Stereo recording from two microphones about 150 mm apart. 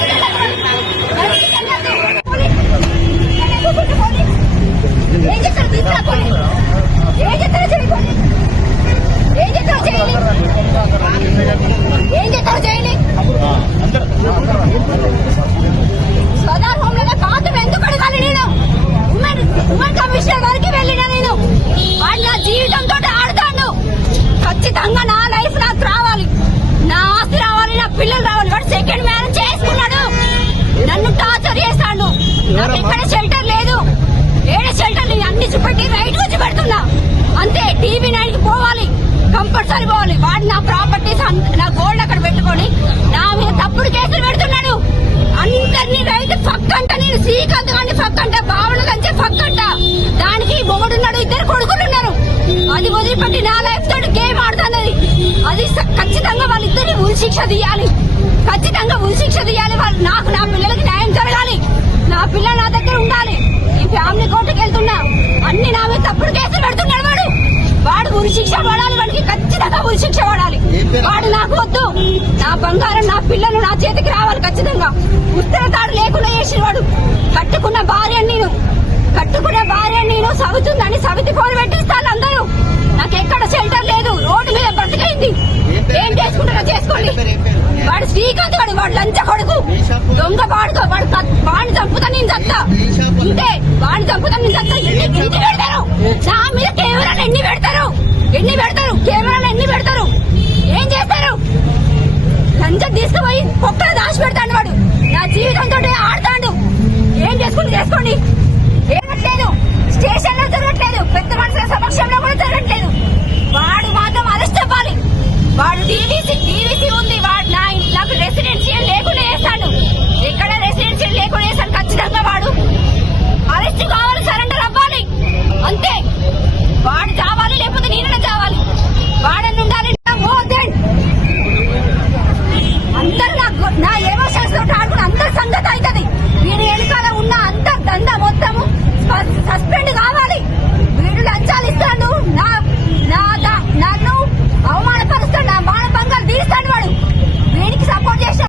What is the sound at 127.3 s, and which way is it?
Vehicle, centre (ahead or behind).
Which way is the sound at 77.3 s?
10° right (ahead or behind).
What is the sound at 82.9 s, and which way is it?
Vehicle, 10° right (ahead or behind).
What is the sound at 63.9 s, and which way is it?
Vehicle, 5° right (ahead or behind).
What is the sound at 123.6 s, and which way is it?
Vehicle, 5° right (ahead or behind).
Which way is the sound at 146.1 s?
10° right (ahead or behind).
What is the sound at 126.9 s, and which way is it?
Vehicle, centre (ahead or behind).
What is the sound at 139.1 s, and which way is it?
Vehicle, 10° right (ahead or behind).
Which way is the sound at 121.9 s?
5° right (ahead or behind).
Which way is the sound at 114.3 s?
Centre (ahead or behind).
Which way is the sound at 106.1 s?
10° right (ahead or behind).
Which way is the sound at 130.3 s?
20° right (ahead or behind).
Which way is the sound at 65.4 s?
10° right (ahead or behind).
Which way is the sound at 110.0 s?
15° right (ahead or behind).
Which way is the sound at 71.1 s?
10° right (ahead or behind).